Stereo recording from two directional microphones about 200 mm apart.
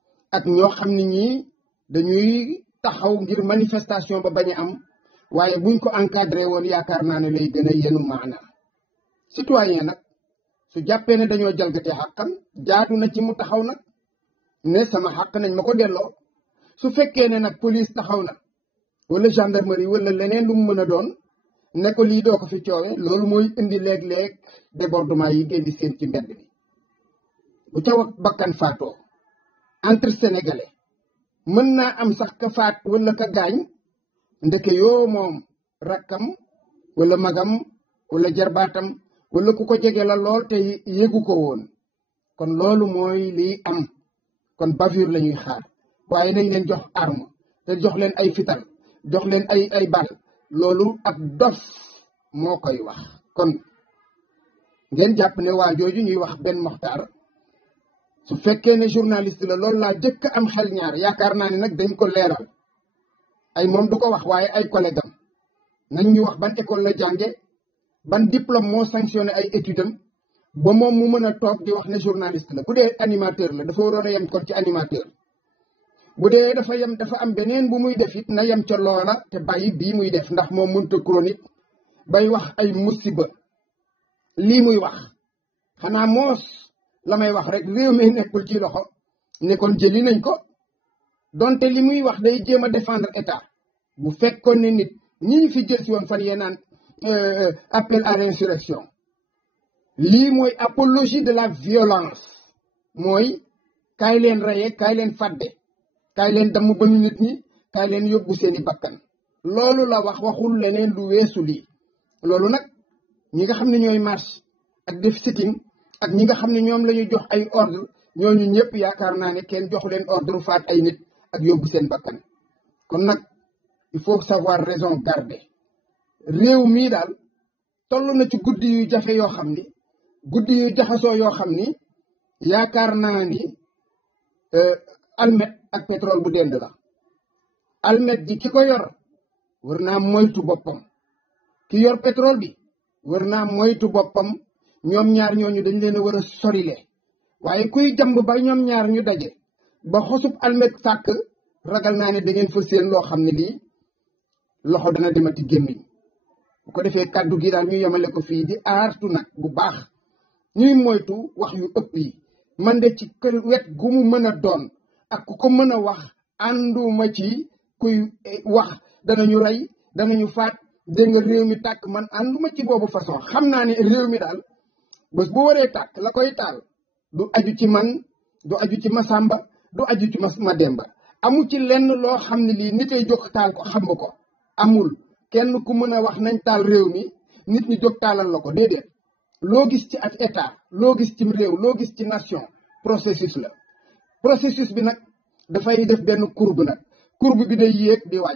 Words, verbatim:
ak ñoo xam ne ñii dañuy taxaw ngir manifestation ba bañ a am waaye buñ ko encadré woon yaakaar naa ne lay gën a yenu maana citoyen nag su jàppee ne dañoo jalgatee xàqam jaadu na ci mu taxaw nag ne sama xàq nañ ma ko delloo su fekkee ne nag police taxaw na wala gendarmerie wala leneen lu mu mën a doon ne ko lii doo ko fi coowe loolu mooy indi léeg-léeg débordement yi ngeen di seen ci mbedd bi bu ca wax bakkan faatoo entre sénégalais mën naa am sax ka faat wala ka gaañ ndeke yoo moom rakkam wala magam wala jarbaatam wala ku ko jege la lool te yéegu ko woon kon loolu mooy liy am kon bavure la ñuy xaar waaye nañ leen jox arme te jox leen ay fital jox leen ay ay bal loolu ak dof moo koy wax kon ngeen jàpp ne waa jooju ñuy wax benn Mokhtar su fekkee ne journaliste la loolu laa jëkk am xel ñaar yaakaar naa ne nag dañ ko leeral ay moom du ko wax waaye ay collègue am nañ ñu wax ban école la jànge ban diplôme moo sanctionné ay études am ba moom mu mën a toog di wax ne journaliste la bu dee animateur la dafa waroon a yem kon ci animateur bu dee dafa yem dafa am beneen bu muy def it na yem ca loola te bàyyi bii muy def ndax moom mënta chronique bay wax ay musiba lii muy wax xanaa moos la may wax rek réew mi nekkul ci loxo ne kon jëli nañ ko donte li muy wax day jéem a défendre état bu fekkoon ne nit ñi ñu fi jël si woon fan yee naan appel à l'insurrection lii mooy apologie de la violence mooy kaay leen reye kaay leen fàdde kaay leen damm bañu nit ñi kaay leen yóbbu seeni bakkan loolu la wax waxul leneen lu weesu lii loolu nag ñi nga xam ne ñooy marche ak def sitting ak ñi nga xam ne ñoom la ñu jox ay ordre ñooñu ñëpp yaakaar naa ne kenn joxu leen ordre faat ay nit ak yóbbu seen bakkan kon nag il faut savoir raison garder réew mii daal toll na ci guddi yu jafe yoo xam ni guddi yu jaxasoo yoo xam ni yaakaar naa ni almet ak pétrole bu dend la almet ji ki ko yor war naa moytu boppam ki yor pétrole bi war naa moytu boppam ñoom ñaar ñooñu dañ leen a war a sorile waaye kuy jamb ba ñoom ñaar ñu daje ba xosub almet fàkk ragal naa ne da ngeen fa seen loo xam ne lii loxo dana demati gémmiñ bu ko defee kàddu gi daal ñu yemale ko fii di aartu nag bu baax ñuy moytu wax yu ëpp yi man de ci kër wet gu mu mën a doon ak ku ko mën a wax ànduma ci kuy wax danañu rey danañu faat dégg nga réew mi tàkk man ànduma ci boobu façon xam naa ne réew mi daal bés bu waree tàkk la koy taal du aju ci man du aju ci Masamba du aju ci Mademba amul ci lenn loo xam ne lii nit ay jóg taal ko xam ko amul kenn ku mën a wax nañ taal réew mi nit ñi jóg taalal la ko déedéet loo gis ci ak état loo gis ci réew loo gis ci nation processus la processus bi nag dafay def benn courbe nag courbe bi day yéeg di wàcc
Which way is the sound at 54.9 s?
30° left (ahead or behind).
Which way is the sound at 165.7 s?
25° left (ahead or behind).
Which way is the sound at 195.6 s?
30° left (ahead or behind).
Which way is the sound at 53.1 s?
30° left (ahead or behind).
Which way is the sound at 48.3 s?
30° left (ahead or behind).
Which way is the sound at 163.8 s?
10° left (ahead or behind).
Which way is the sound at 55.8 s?
10° left (ahead or behind).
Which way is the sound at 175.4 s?
25° left (ahead or behind).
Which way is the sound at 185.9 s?
30° left (ahead or behind).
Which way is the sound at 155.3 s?
25° left (ahead or behind).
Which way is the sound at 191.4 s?
30° left (ahead or behind).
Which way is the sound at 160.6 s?
10° left (ahead or behind).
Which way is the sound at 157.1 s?
30° left (ahead or behind).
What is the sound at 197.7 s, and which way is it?
A man's voice, 30° left (ahead or behind).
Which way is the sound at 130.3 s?
30° left (ahead or behind).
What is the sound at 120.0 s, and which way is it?
Speech, 30° left (ahead or behind).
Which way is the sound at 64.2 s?
25° left (ahead or behind).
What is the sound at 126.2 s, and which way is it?
Speech, 25° left (ahead or behind).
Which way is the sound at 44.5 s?
30° left (ahead or behind).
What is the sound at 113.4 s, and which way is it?
Speech, 30° left (ahead or behind).